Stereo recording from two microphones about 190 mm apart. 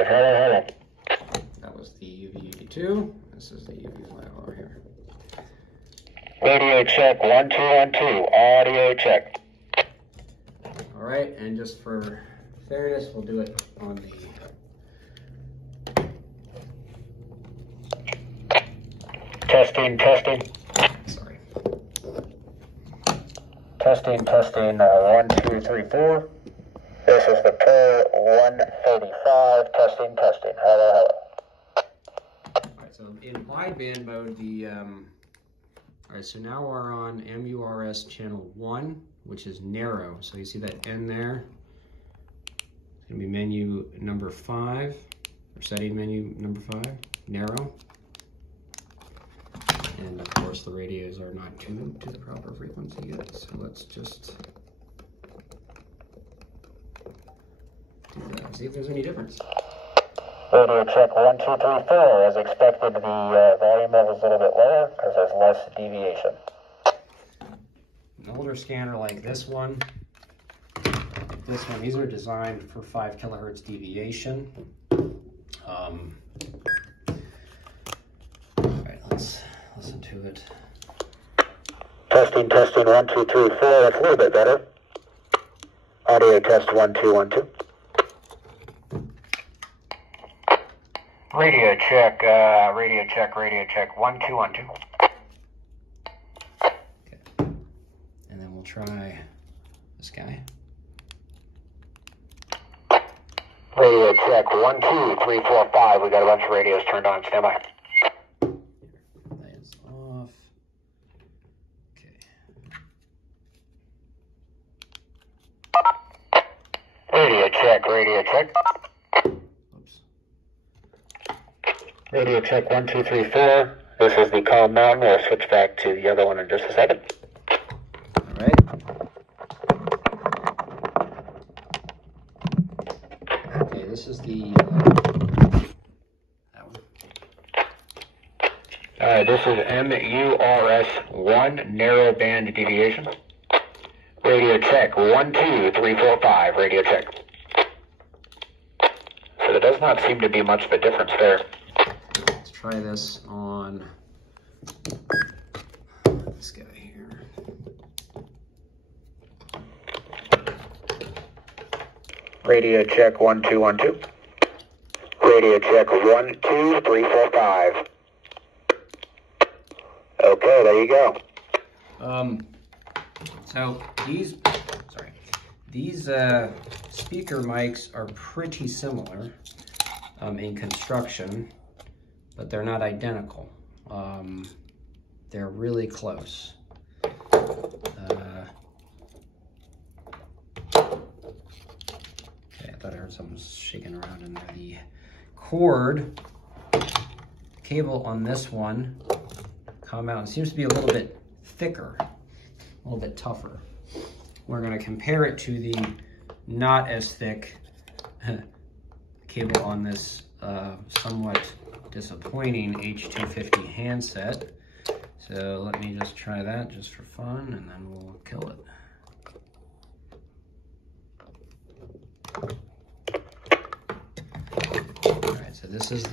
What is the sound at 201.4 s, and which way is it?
Speech, 10° right (ahead or behind).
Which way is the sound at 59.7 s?
Centre (ahead or behind).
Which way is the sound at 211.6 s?
Centre (ahead or behind).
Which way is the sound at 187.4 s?
Centre (ahead or behind).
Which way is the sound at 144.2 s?
55° right (ahead or behind).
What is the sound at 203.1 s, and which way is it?
Speech, centre (ahead or behind).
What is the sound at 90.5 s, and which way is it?
Speech, 10° right (ahead or behind).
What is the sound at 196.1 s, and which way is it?
Typing, centre (ahead or behind).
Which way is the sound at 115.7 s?
15° right (ahead or behind).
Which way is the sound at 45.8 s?
60° right (ahead or behind).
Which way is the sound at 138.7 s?
60° right (ahead or behind).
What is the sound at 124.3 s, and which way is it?
Speech, centre (ahead or behind).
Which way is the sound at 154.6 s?
Centre (ahead or behind).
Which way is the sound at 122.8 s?
55° right (ahead or behind).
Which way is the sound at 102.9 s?
Centre (ahead or behind).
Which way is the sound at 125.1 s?
30° right (ahead or behind).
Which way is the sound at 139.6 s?
55° right (ahead or behind).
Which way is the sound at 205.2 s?
15° right (ahead or behind).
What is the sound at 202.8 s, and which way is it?
Speech, 15° right (ahead or behind).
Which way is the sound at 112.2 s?
55° right (ahead or behind).